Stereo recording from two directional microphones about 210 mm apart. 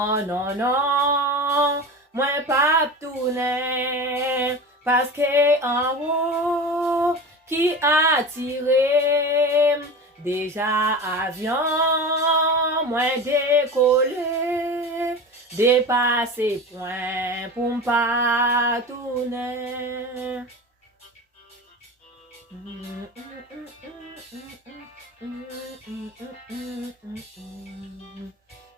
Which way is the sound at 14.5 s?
10° right (ahead or behind).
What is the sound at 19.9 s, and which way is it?
Female singing, 10° right (ahead or behind).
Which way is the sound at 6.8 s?
10° right (ahead or behind).